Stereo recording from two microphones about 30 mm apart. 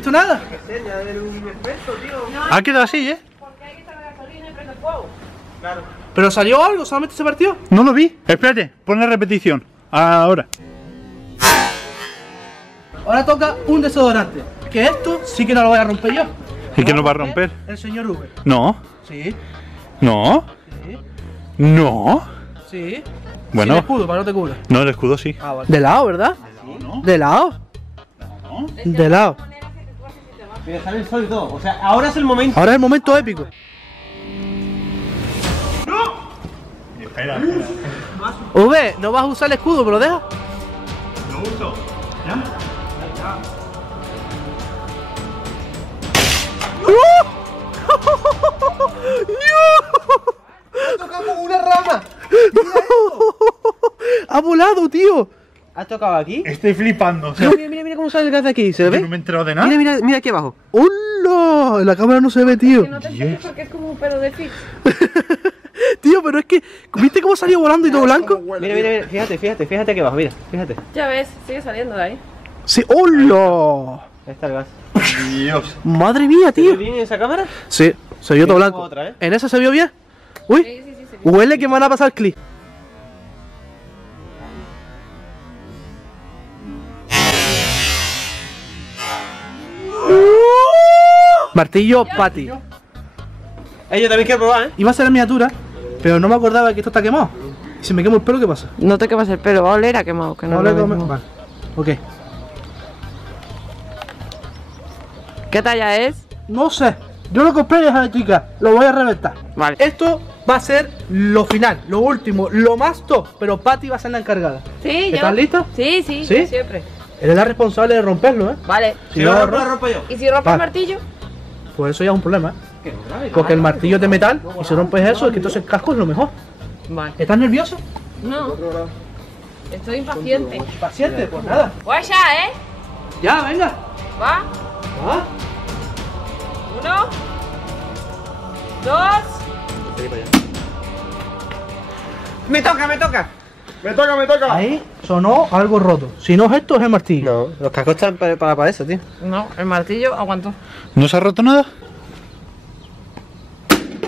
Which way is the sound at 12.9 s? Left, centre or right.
Centre.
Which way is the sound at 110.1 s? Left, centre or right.
Centre.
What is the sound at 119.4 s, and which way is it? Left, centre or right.
Speech, centre.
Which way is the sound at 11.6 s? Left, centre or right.
Centre.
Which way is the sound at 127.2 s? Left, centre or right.
Centre.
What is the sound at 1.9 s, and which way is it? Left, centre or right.
Speech, centre.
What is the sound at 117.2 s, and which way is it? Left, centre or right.
A man's voice, centre.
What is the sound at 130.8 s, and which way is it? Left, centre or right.
A man's voice, centre.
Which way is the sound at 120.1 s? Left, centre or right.
Left.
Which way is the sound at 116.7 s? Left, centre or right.
Left.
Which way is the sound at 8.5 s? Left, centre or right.
Centre.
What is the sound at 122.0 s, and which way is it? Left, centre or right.
A man's voice, centre.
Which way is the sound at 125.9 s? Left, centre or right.
Centre.